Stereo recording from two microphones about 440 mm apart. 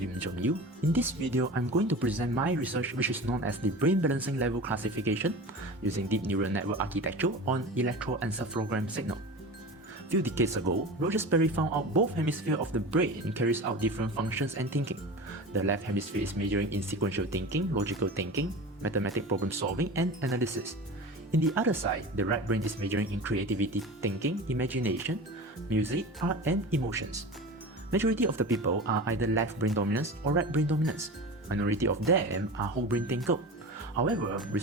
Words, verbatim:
Jong-yu. In this video, I'm going to present my research, which is known as the brain balancing level classification using deep neural network architecture on electroencephalogram signal. Few decades ago, Roger Sperry found out both hemispheres of the brain carries out different functions and thinking. The left hemisphere is majoring in sequential thinking, logical thinking, mathematical problem solving, and analysis. In the other side, the right brain is majoring in creativity, thinking, imagination, music, art, and emotions. Majority of the people are either left brain dominance or right brain dominance. Minority of them are whole brain thinker. However,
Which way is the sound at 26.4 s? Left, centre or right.
Centre.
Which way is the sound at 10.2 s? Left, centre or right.
Centre.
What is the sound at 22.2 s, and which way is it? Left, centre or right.
Speech, right.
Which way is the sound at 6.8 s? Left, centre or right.
Centre.